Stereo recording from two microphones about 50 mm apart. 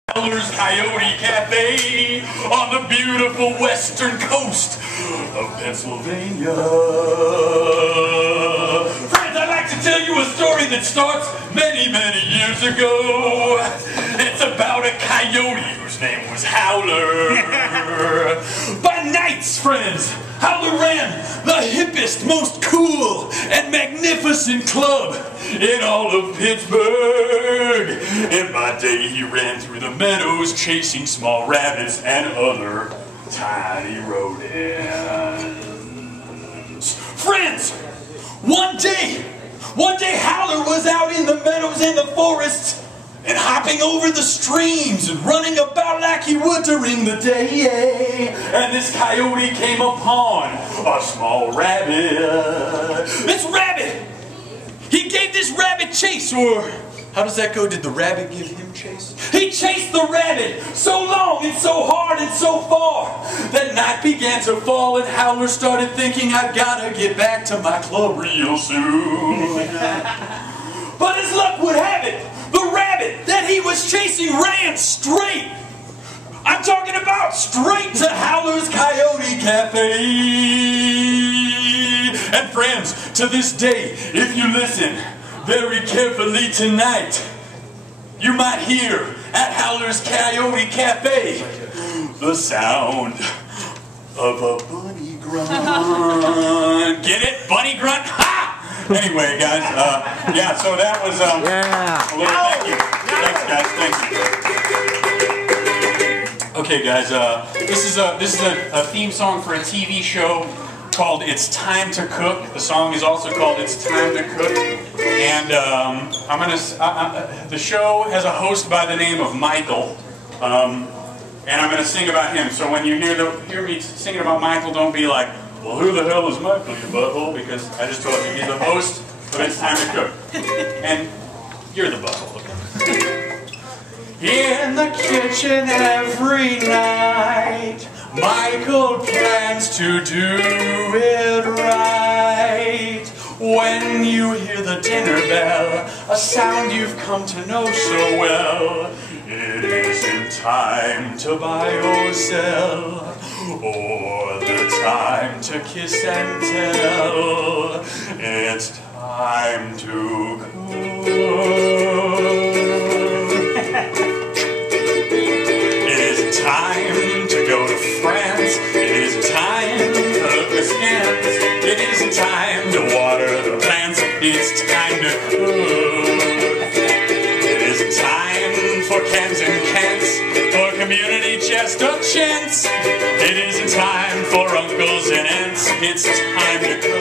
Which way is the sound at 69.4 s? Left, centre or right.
Centre.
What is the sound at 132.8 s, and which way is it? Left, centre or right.
Music, centre.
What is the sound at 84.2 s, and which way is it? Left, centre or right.
A man's voice, left.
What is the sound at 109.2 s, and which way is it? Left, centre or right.
Speech, centre.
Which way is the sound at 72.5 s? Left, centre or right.
Centre.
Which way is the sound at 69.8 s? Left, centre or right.
Centre.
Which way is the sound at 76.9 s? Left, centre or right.
Left.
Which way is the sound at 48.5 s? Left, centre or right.
Left.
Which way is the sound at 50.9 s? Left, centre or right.
Left.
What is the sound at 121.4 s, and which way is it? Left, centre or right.
A man's voice, left.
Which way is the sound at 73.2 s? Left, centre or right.
Centre.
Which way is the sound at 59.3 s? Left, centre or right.
Centre.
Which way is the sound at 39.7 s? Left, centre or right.
Centre.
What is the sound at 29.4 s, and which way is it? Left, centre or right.
A man's voice, centre.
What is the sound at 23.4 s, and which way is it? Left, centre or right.
A man's voice, centre.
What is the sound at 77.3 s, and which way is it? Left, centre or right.
A man's voice, centre.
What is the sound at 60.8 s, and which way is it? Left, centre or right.
A man's voice, left.